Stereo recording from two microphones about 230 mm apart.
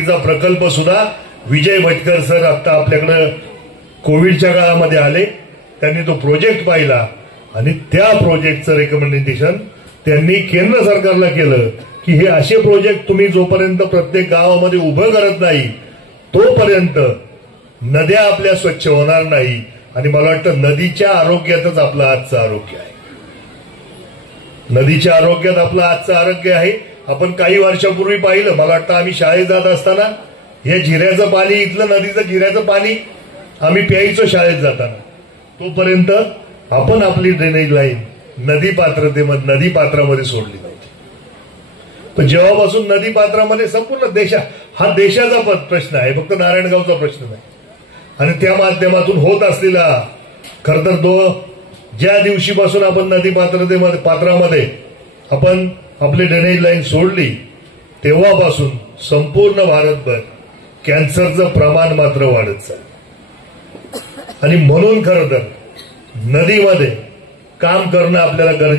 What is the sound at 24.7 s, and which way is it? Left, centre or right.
A man's voice, right.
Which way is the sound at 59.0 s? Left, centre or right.
Right.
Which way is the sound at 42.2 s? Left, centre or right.
Right.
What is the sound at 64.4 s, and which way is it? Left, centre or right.
A man's voice, right.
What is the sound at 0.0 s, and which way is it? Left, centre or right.
A man's voice, right.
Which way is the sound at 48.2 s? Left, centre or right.
Right.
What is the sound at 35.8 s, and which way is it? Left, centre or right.
A man's voice, right.